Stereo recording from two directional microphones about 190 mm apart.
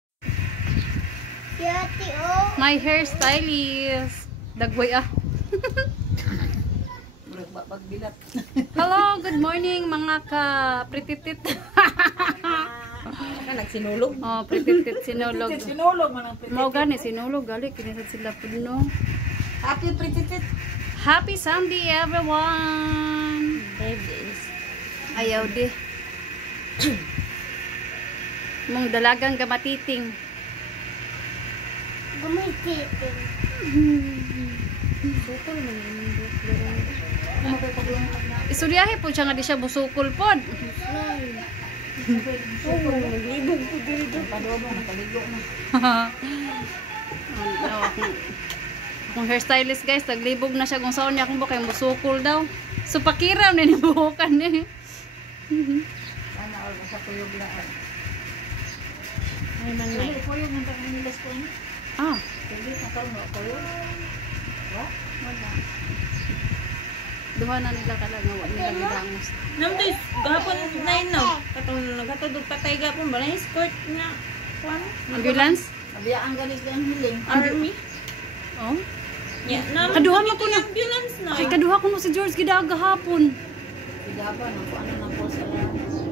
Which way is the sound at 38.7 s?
Centre (ahead or behind).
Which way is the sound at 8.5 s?
Centre (ahead or behind).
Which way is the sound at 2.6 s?
5° right (ahead or behind).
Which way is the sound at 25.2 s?
Centre (ahead or behind).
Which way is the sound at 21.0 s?
5° right (ahead or behind).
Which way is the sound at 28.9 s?
10° left (ahead or behind).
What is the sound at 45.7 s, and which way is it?
A woman's voice, centre (ahead or behind).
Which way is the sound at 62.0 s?
5° right (ahead or behind).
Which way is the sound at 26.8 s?
25° left (ahead or behind).